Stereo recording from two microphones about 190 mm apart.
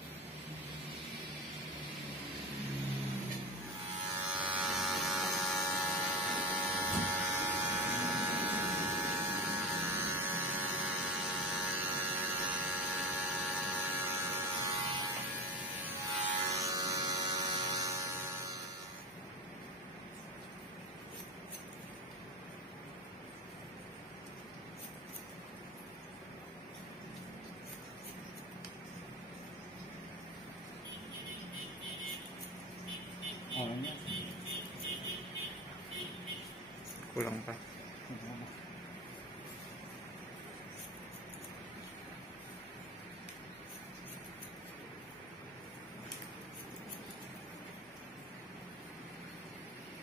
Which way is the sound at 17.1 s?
20° right (ahead or behind).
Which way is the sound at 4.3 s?
5° right (ahead or behind).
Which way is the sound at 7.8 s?
10° right (ahead or behind).